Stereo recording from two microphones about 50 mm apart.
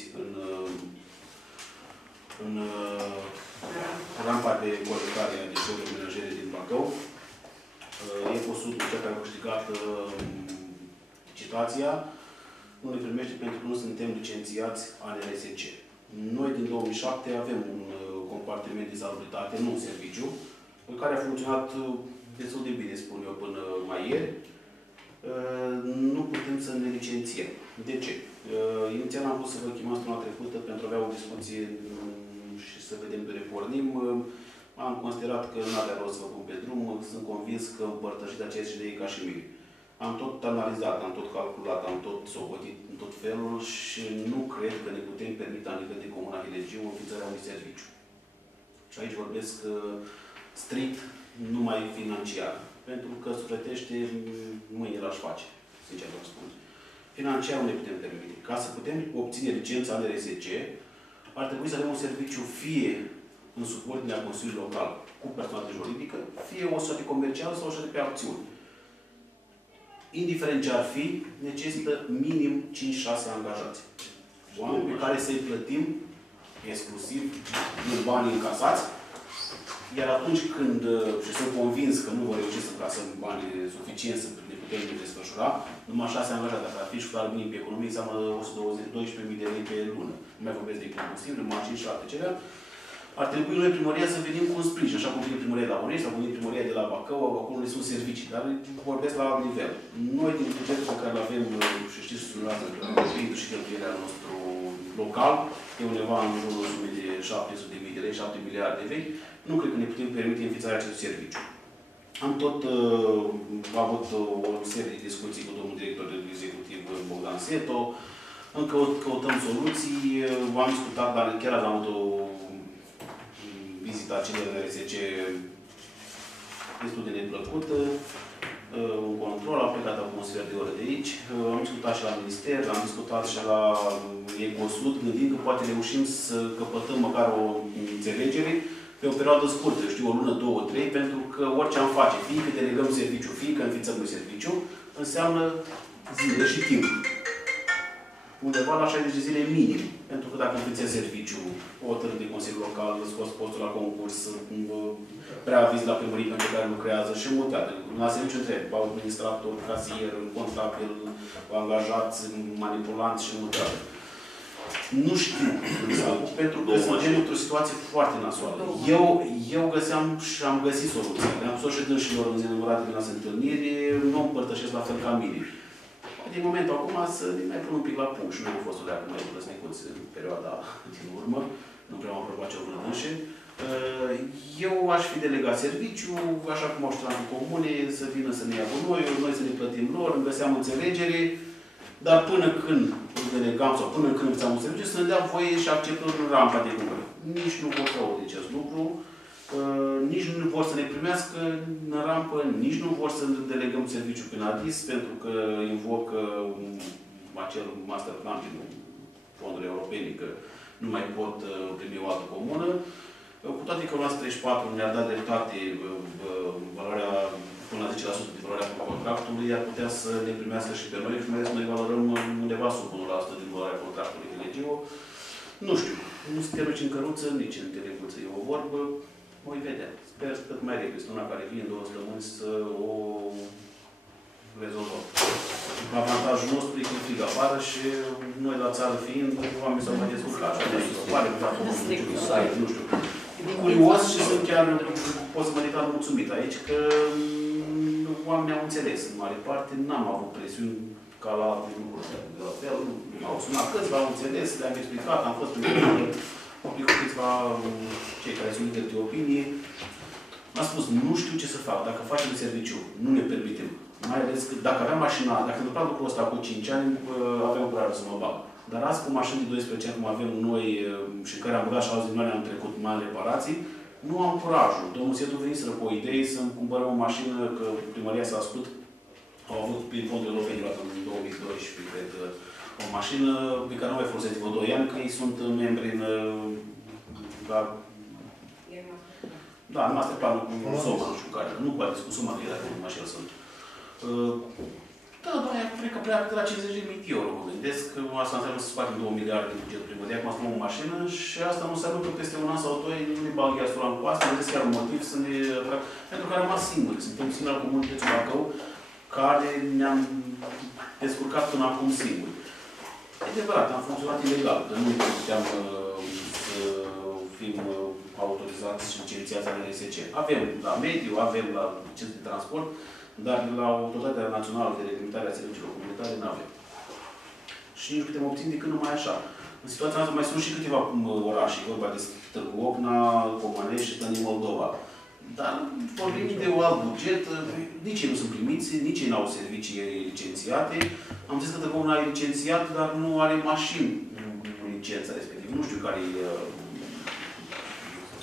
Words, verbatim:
în, în rampa de colectare a deșeurilor menajere din Bacău. Ecosudul, cel care a câștigat licitația, nu le primește pentru că nu suntem licențiați A N R S C. Noi, din două mii șapte, avem un compartiment de salubritate, nu un serviciu, care a funcționat destul de bine, spun eu, până mai ieri. Nu putem să ne licențiem. De ce? Inițial am vrut să vă chemăm săptămâna trecută pentru a avea o discuție și să vedem de unde pornim. Am considerat că nu avea rost să vă pun pe drum. Sunt convins că împărtășiți aceeași idei ca și mine. Am tot analizat, am tot calculat, am tot socotit în tot felul și nu cred că ne putem permite la nivel de Comuna Hilegiu înființarea unui serviciu. Și aici vorbesc strict numai financiar. Pentru că sufletește, mâine l-aș face, sincer vă spun. Financiar nu ne putem permite. Ca să putem obține licența A N R S C, ar trebui să avem un serviciu fie în subordinea Consiliului Local cu personalitate juridică, fie o societate comercială sau o societate pe acțiuni. Indiferent ce ar fi, necesită minim cinci șase angajați. Oameni pe care să-i plătim exclusiv din banii încasați. Iar atunci când, și sunt convins că nu vor reuși să încasăm banii suficienți să ne putem desfășura, numai șase angajați, dacă ar fi și doar minim pe economie, înseamnă o sută doisprezece mii de lei pe lună. Nu mai vorbesc de combustibil, mașini și alte celea. Ar trebui noi primăria să venim cu un sprijin, așa cum vine primăria de la Onești, sau vine primăria de la Bacău, acolo ne sunt servicii, dar vorbesc la alt nivel. Noi, din bugetul pe care îl avem, și știți să spuneți, și cheltuielea nostru local, e undeva în jurul de șapte sute de mii de lei, șapte miliarde de lei, nu cred că ne putem permite înființarea acestui serviciu. Am tot uh, avut uh, o serie de discuții cu domnul director executiv Bogdan Seto, încă căutăm soluții, v-am discutat, dar chiar am avut o vizită a celor de R S C destul de neplăcută, uh, un control, a plecat acum un sfert de oră de aici, uh, am discutat și la minister, am discutat și la Ecosud, gândind că poate reușim să căpătăm măcar o înțelegere pe o perioadă scurtă, știu, o lună, două, trei, pentru că orice am face, fie că delegăm serviciu, fie că înființăm un serviciu, înseamnă zile și timp. Undeva la șaizeci de zile minim. Pentru că dacă înființezi serviciu, o hotărâre de Consiliul Local, scos postul la concurs, preaviz la primării pentru care lucrează și multe alte. La serviciu întreb, administrator, casier, contabil, angajați, manipulanți și multe alte. Nu știu, pentru că suntem într-o situație foarte nasoală. Eu, eu găseam și am găsit soluția. Le-am spus și dânșilor în nenumărate din noastre întâlniri, nu împărtășesc la fel ca mine. Din momentul acum să mai pun un pic la punct și noi am fost o leacă mai răznecuți în perioada din urmă. Nu prea am aprobat ce-o vânădânșe. Eu aș fi delegat serviciu, așa cum au știut comune, să vină să ne ia gunoiul, noi să ne plătim lor, găseam înțelegere, dar până când îl delegam sau până când îți am un serviciu, să ne dea voie și acceptul rampa de gunoi. Nici nu vor căuta acest lucru, nici nu vor să ne primească în rampă, nici nu vor să delegăm serviciu prin ADIS, pentru că invocă acel master plan din fonduri europene, că nu mai pot primi o altă comună. Cu toate că la treizeci și patru ne-a dat dreptate valoarea până la zece la sută de valoarea contractului, ea putea să ne primească și pe noi, și mai ales noi valorăm undeva sub unu la sută din valoarea contractului de Legio. Nu știu, nu se termici în căruță, nici în teleguță. E o vorbă, voi vedea. Sper cât mai repede, săptămâna care vine, două săptămâni, să o rezolvăm. Avantajul nostru e că e frig afară și noi la țară fiind, oamenii s-au mai descurcat. Pare că acum nu știu. Curios și sunt chiar, pot să mă declar mulțumit aici, că oamenii au înțeles în mare parte, n-am avut presiuni ca la alte lucruri. De la fel, m-au sunat câțiva, au înțeles, le-am explicat, am fost în viață, au aplicat câțiva cei care sunt de opinie. Am spus, nu știu ce să fac, dacă facem serviciu, nu ne permitem. Mai ales că dacă aveam mașina, dacă întâmpla lucrul ăsta cu cinci ani, aveam curajă să mă bag. Dar azi, cu mașini de doisprezece ani, cum avem noi și care am băgat și alți din noi am trecut mari reparații, nu am curajul. Domnul Sedu veniseră cu o idee să-mi cumpărăm o mașină, că primăria s-a spus, au avut prin fondul europene în două mii doisprezece, cred, o mașină pe care nu mai folosesc de vreo doi ani, că ei sunt membri în... La... Da, în masterplanul cu Soma, nu știu care. Nu poate cu Soma, că e dacă nu mașină sunt. Da, da, cred că pleacă de la cincizeci de mii de euro. Mă gândesc că asta înseamnă să scoatem două miliarde din bugetul primăriei, acum asumăm o mașină și asta nu înseamnă că peste un an sau doi nu ne bag iar suram cu asta, nu găsesc chiar un motiv să ne atrag. Pentru că am rămas singuri. Suntem singuri al comunității Bacău, care ne-am descurcat până acum singuri. E adevărat, am funcționat ilegal, că nu puteam să fim autorizați și licențiați la R S C. Avem la mediu, avem la licență de transport, dar la Autoritatea Națională de Reglementare a Serviciilor Comunitare nu avem. Și nu putem obține decât numai așa. În situația asta mai sunt și câteva orașe, vorba de Târgu Ocna, Comănești și din Moldova. Dar vorbim de un alt buget, nici ei nu sunt primiți, nici ei nu au servicii licențiate. Am zis că Târgu Ocna e licențiat, dar nu are mașini în licența respectivă. Nu știu care e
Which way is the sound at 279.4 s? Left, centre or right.
Centre.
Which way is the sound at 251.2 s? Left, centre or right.
Centre.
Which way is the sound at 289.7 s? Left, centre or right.
Centre.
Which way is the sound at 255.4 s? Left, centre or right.
Centre.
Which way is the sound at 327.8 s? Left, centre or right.
Centre.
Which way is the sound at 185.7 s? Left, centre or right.
Centre.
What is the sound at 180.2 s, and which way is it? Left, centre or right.
Speech, centre.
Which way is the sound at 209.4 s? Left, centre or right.
Centre.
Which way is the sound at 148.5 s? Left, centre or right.
Centre.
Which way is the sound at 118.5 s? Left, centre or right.
Centre.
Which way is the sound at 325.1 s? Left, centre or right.
Centre.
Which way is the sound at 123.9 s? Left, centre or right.
Centre.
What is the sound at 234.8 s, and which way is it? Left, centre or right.
Speech, centre.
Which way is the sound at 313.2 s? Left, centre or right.
Centre.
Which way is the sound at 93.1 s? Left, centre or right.
Centre.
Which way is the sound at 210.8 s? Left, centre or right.
Centre.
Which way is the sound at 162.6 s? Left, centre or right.
Centre.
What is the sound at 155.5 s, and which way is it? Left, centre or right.
Speech, centre.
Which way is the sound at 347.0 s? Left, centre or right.
Centre.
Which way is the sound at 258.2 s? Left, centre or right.
Centre.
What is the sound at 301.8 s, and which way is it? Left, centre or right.
A man's voice, centre.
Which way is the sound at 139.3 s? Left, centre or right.
Centre.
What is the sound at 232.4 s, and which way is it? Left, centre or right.
Mantra, centre.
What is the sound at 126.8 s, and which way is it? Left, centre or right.
Speech, centre.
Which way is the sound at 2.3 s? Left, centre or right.
Centre.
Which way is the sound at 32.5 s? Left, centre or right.
Centre.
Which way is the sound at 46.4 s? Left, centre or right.
Centre.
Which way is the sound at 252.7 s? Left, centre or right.
Centre.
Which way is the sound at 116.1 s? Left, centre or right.
Centre.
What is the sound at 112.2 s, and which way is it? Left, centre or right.
A man's voice, centre.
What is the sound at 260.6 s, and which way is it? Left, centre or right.
A man's voice, centre.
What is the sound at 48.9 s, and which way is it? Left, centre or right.
A man's voice, centre.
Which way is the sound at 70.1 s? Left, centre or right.
Centre.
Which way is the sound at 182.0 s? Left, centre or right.
Centre.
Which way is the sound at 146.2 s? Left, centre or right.
Centre.